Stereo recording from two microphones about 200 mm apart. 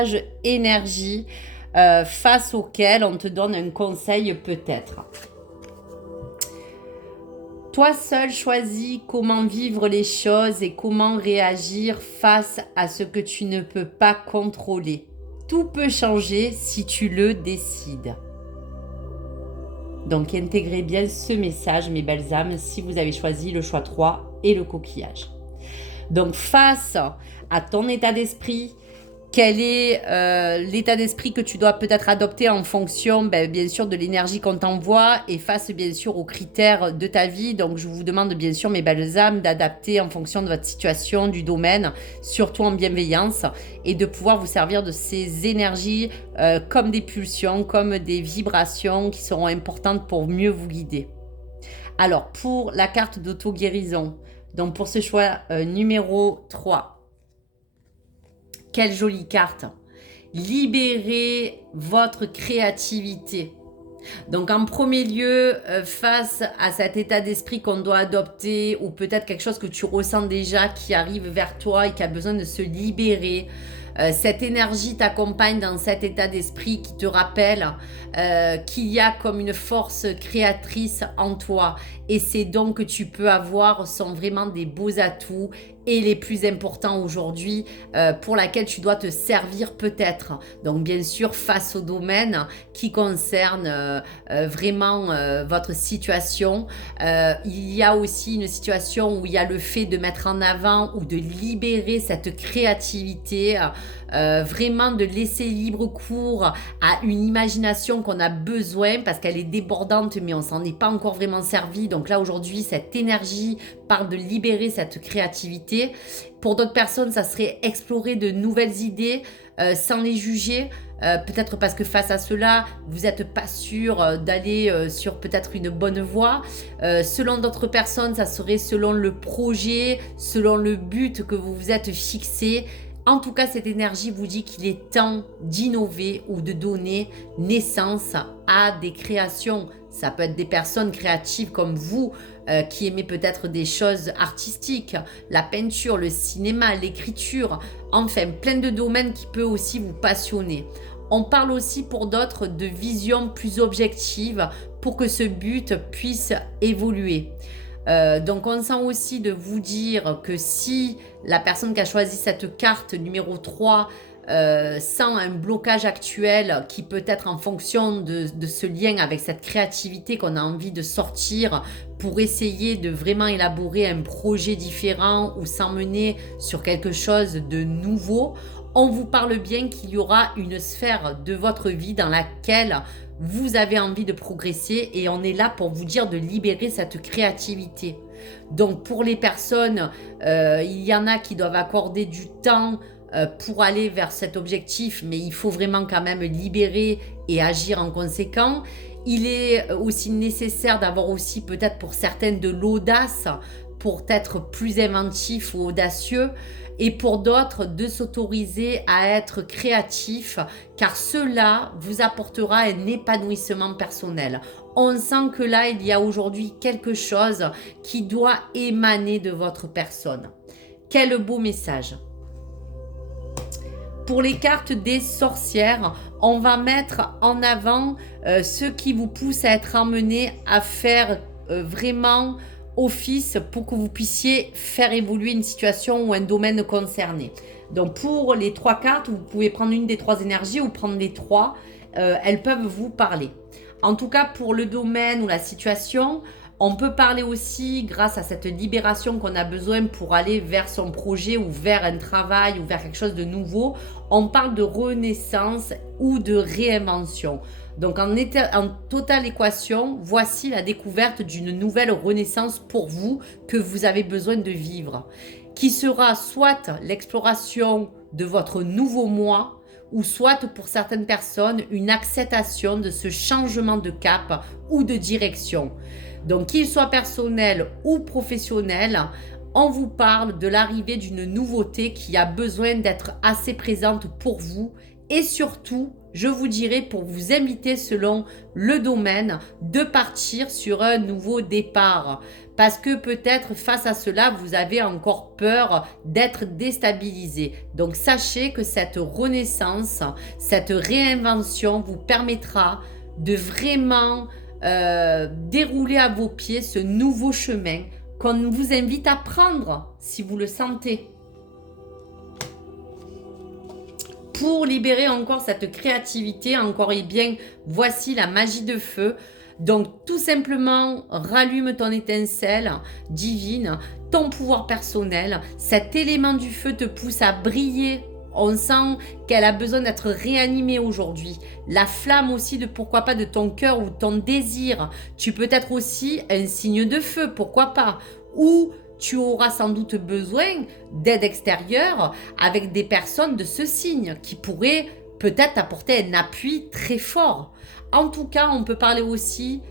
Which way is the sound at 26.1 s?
35° right (ahead or behind).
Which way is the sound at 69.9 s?
55° right (ahead or behind).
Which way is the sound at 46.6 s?
45° right (ahead or behind).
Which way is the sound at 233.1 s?
45° right (ahead or behind).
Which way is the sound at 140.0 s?
55° right (ahead or behind).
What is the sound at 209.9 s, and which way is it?
A woman's voice, 55° right (ahead or behind).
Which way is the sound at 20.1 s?
45° right (ahead or behind).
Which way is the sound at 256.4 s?
50° right (ahead or behind).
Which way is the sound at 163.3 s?
55° right (ahead or behind).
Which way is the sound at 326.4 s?
50° right (ahead or behind).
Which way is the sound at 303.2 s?
50° right (ahead or behind).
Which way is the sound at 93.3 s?
55° right (ahead or behind).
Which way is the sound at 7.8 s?
45° right (ahead or behind).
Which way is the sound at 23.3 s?
35° right (ahead or behind).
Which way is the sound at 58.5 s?
55° right (ahead or behind).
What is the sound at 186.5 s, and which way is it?
A woman's voice, 55° right (ahead or behind).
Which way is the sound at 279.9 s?
55° right (ahead or behind).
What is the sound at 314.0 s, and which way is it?
A woman's voice, 45° right (ahead or behind).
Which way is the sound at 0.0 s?
40° right (ahead or behind).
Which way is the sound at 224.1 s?
45° right (ahead or behind).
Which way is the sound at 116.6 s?
55° right (ahead or behind).